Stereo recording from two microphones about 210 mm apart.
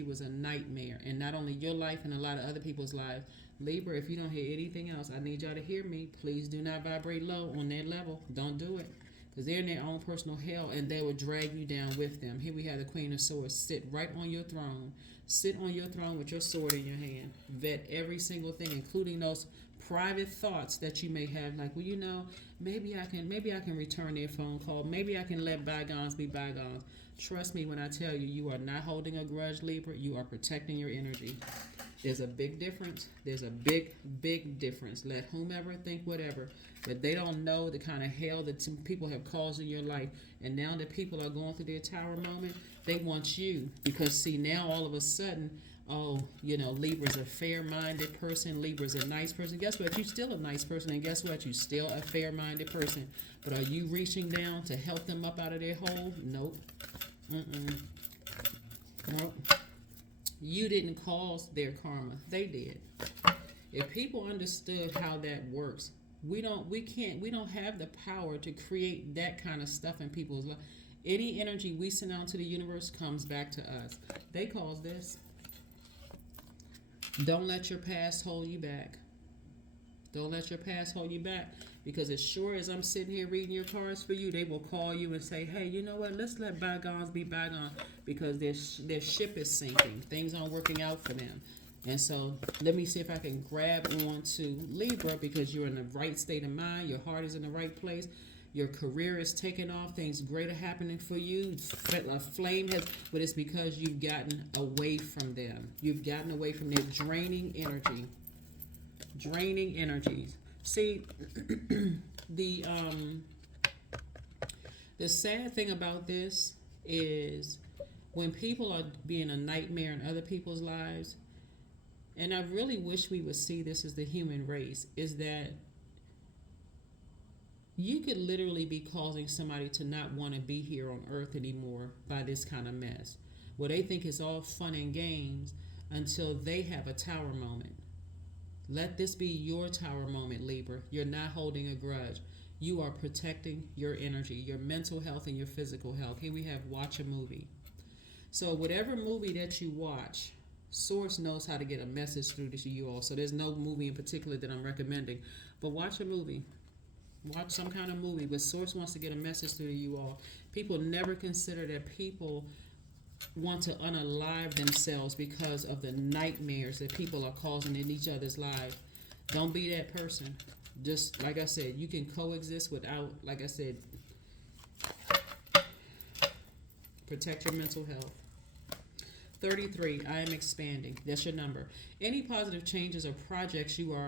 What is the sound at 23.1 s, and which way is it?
Speech, 45° right (ahead or behind).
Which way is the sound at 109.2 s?
50° right (ahead or behind).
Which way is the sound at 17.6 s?
45° right (ahead or behind).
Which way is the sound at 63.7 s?
45° right (ahead or behind).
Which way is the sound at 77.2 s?
45° right (ahead or behind).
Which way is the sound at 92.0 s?
40° right (ahead or behind).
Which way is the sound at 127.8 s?
40° right (ahead or behind).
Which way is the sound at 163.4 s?
45° right (ahead or behind).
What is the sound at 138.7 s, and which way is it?
Speech, 40° right (ahead or behind).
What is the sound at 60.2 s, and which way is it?
Speech, 45° right (ahead or behind).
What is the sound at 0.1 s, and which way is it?
Speech, 45° right (ahead or behind).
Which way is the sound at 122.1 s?
40° right (ahead or behind).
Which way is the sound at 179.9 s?
45° right (ahead or behind).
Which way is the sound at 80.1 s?
40° right (ahead or behind).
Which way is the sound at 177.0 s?
45° right (ahead or behind).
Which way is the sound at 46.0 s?
40° right (ahead or behind).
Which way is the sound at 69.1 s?
45° right (ahead or behind).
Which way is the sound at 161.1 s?
50° right (ahead or behind).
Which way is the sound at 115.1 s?
40° right (ahead or behind).